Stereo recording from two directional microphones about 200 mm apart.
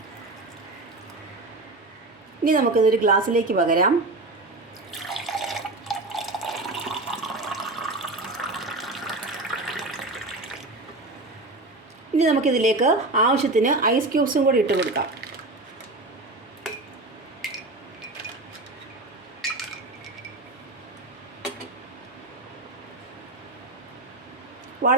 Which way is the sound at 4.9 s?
Centre (ahead or behind).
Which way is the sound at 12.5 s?
35° right (ahead or behind).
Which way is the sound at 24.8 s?
40° right (ahead or behind).